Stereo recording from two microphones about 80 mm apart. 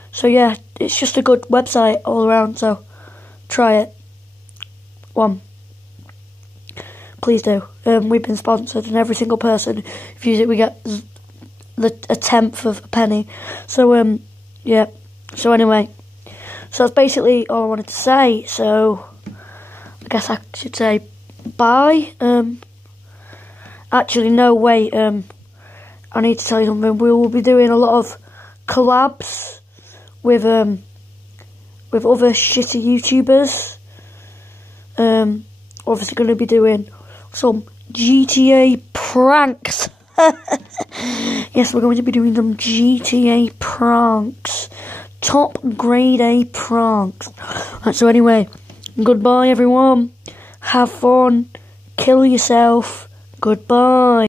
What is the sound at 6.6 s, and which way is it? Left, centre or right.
Speech, left.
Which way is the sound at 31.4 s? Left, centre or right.
Left.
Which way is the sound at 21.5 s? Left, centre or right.
Left.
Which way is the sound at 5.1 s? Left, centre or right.
Left.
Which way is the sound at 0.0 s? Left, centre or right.
Left.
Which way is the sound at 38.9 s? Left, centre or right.
Centre.